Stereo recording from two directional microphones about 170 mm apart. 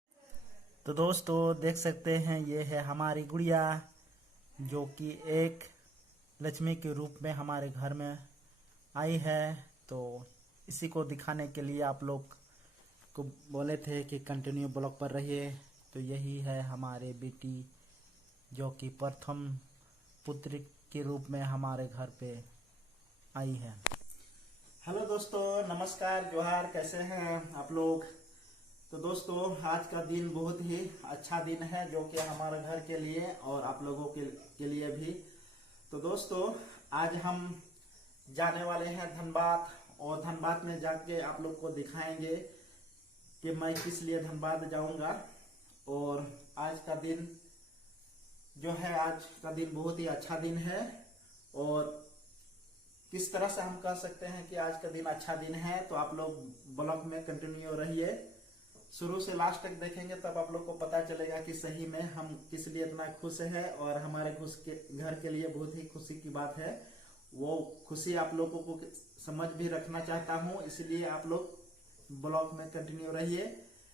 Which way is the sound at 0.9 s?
15° right (ahead or behind).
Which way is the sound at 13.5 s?
10° right (ahead or behind).